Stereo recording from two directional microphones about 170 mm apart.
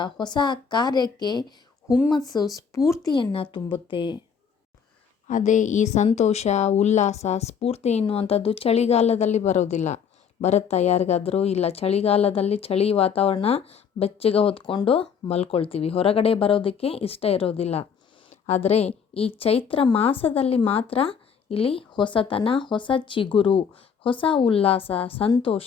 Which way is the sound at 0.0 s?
25° left (ahead or behind).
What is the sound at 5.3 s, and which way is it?
A woman's voice, 45° left (ahead or behind).